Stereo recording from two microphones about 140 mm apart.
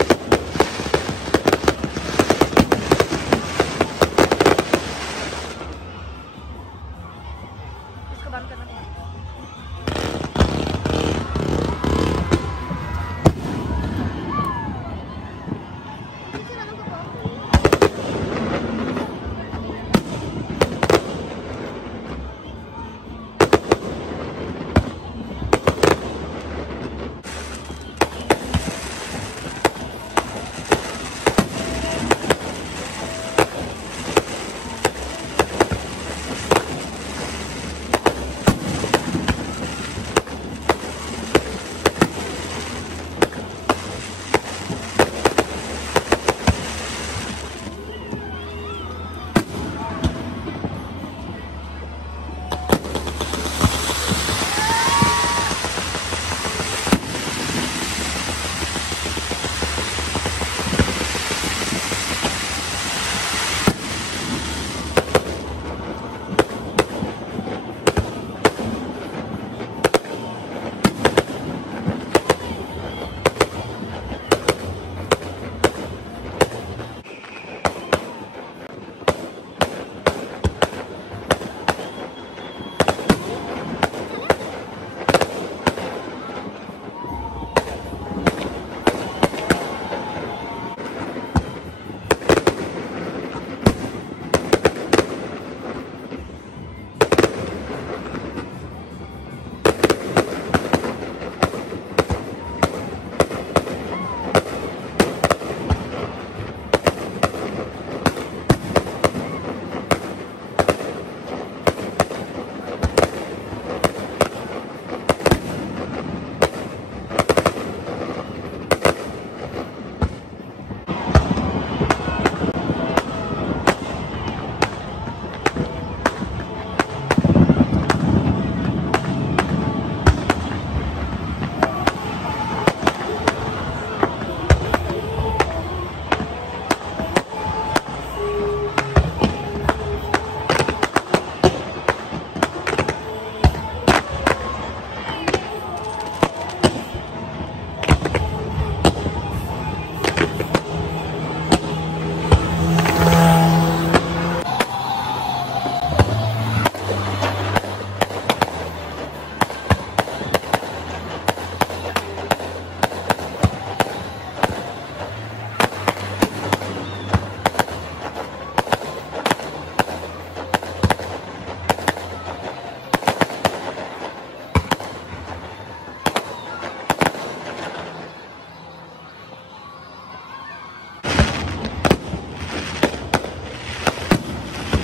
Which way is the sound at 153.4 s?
30° left (ahead or behind).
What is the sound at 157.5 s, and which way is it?
Fireworks, 5° left (ahead or behind).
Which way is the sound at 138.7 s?
5° left (ahead or behind).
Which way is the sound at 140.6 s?
5° left (ahead or behind).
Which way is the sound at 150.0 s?
5° left (ahead or behind).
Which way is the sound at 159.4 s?
10° left (ahead or behind).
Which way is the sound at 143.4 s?
5° left (ahead or behind).